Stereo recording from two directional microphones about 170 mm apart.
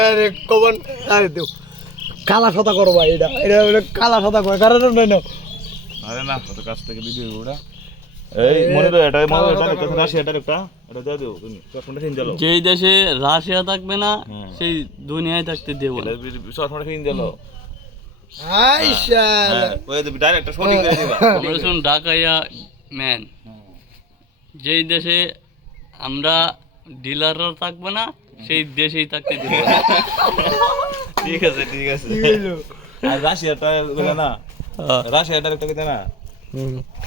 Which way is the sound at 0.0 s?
25° right (ahead or behind).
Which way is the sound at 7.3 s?
30° right (ahead or behind).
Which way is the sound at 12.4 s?
30° right (ahead or behind).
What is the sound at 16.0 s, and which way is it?
A man's voice, 25° left (ahead or behind).